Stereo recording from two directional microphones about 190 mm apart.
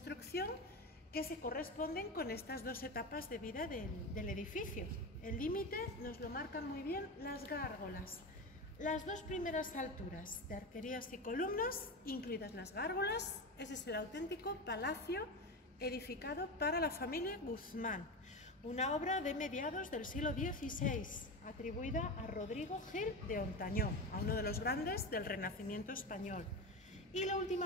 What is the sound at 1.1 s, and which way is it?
A woman's voice, 50° left (ahead or behind).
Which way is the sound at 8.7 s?
40° left (ahead or behind).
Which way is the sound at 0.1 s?
55° left (ahead or behind).